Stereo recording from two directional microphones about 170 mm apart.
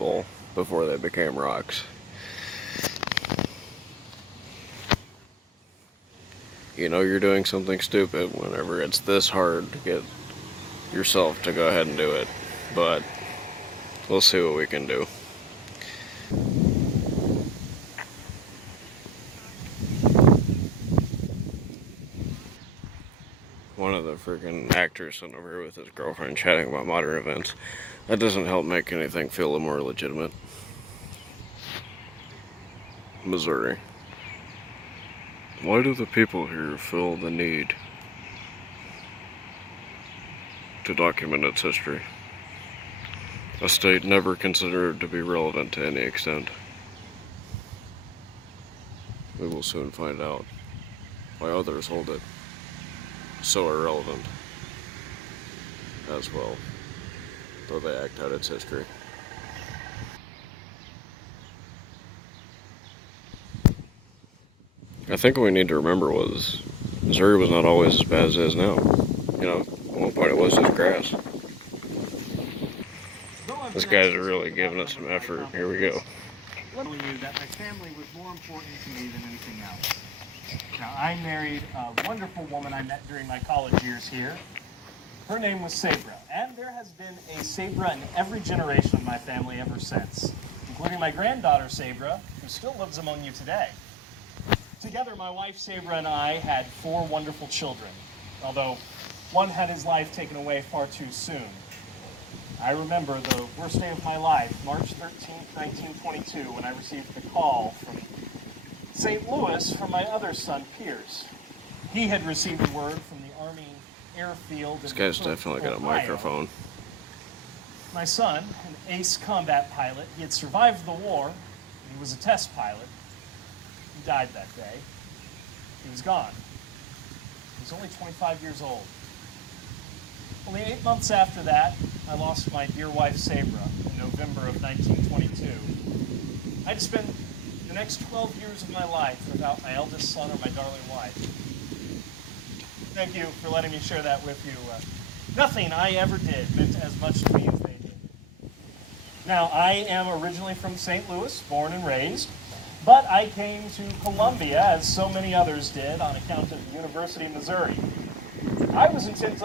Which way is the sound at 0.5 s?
15° right (ahead or behind).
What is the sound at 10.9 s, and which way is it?
Speech, 5° left (ahead or behind).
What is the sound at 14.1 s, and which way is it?
Speech, 5° left (ahead or behind).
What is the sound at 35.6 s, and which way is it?
Speech, 10° right (ahead or behind).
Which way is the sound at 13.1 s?
50° right (ahead or behind).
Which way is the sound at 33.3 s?
15° right (ahead or behind).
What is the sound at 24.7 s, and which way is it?
Speech, centre (ahead or behind).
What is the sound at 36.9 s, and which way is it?
Speech, 15° right (ahead or behind).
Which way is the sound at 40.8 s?
5° right (ahead or behind).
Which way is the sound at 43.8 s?
10° right (ahead or behind).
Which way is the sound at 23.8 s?
20° right (ahead or behind).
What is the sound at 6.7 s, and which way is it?
Speech, centre (ahead or behind).